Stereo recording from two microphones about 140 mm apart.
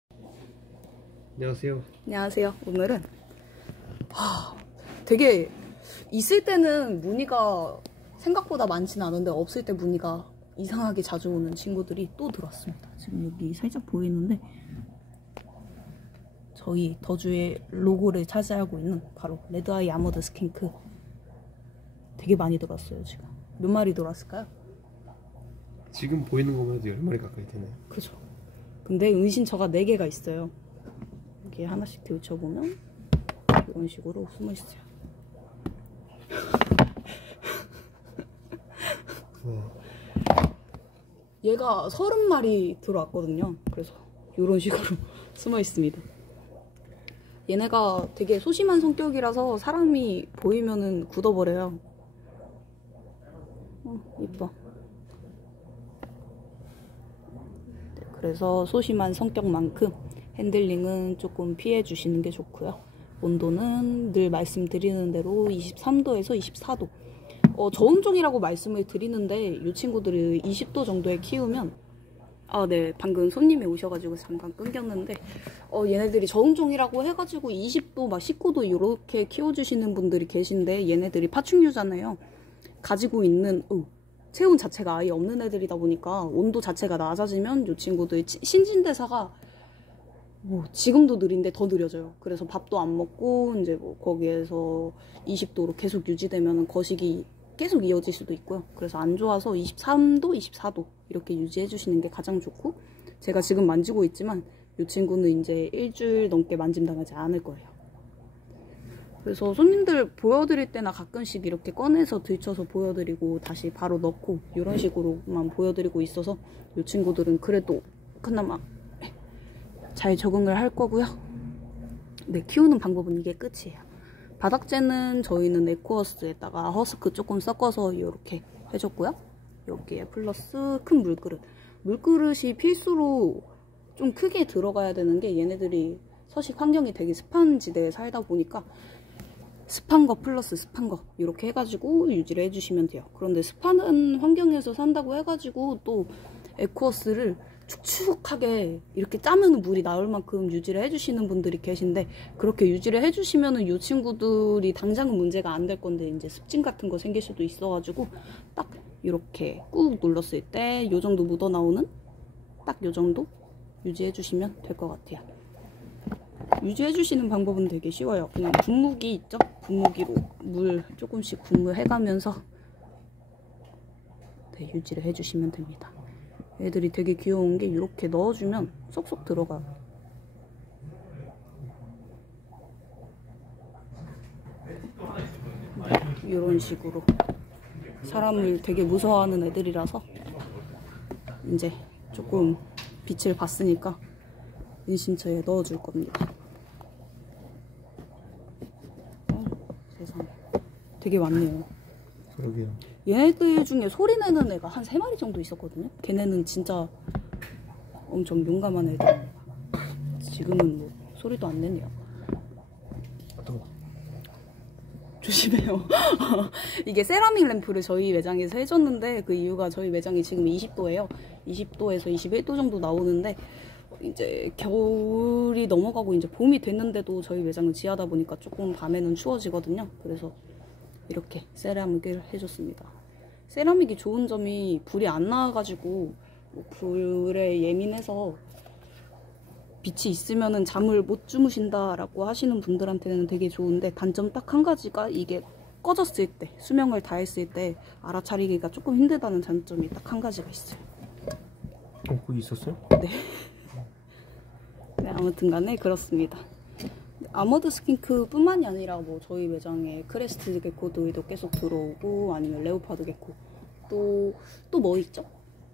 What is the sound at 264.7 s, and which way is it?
Speech, 45° left (ahead or behind).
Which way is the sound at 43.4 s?
40° left (ahead or behind).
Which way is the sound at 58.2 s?
35° left (ahead or behind).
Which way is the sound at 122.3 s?
15° left (ahead or behind).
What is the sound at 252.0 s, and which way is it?
A woman's voice, 25° left (ahead or behind).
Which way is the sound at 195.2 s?
25° left (ahead or behind).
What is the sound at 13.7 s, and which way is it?
Speech, 10° left (ahead or behind).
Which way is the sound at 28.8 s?
55° left (ahead or behind).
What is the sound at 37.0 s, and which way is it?
Pant, 55° left (ahead or behind).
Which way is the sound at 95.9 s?
25° left (ahead or behind).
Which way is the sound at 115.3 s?
30° left (ahead or behind).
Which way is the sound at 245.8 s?
25° left (ahead or behind).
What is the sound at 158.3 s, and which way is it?
Speech, 45° left (ahead or behind).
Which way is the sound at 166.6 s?
45° left (ahead or behind).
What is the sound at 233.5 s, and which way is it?
A woman's voice, 30° left (ahead or behind).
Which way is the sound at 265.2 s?
60° left (ahead or behind).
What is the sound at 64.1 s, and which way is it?
Speech, 45° left (ahead or behind).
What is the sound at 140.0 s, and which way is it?
Speech, 25° left (ahead or behind).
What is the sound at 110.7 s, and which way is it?
Speech, 25° left (ahead or behind).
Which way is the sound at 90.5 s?
30° left (ahead or behind).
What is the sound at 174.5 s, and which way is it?
Speech, 30° left (ahead or behind).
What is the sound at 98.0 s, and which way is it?
Speech, 40° left (ahead or behind).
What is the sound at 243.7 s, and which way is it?
A woman's voice, 35° left (ahead or behind).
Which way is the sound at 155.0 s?
45° left (ahead or behind).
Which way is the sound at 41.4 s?
35° left (ahead or behind).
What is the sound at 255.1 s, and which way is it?
A woman's voice, 30° left (ahead or behind).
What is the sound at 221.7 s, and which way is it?
Speech, 40° left (ahead or behind).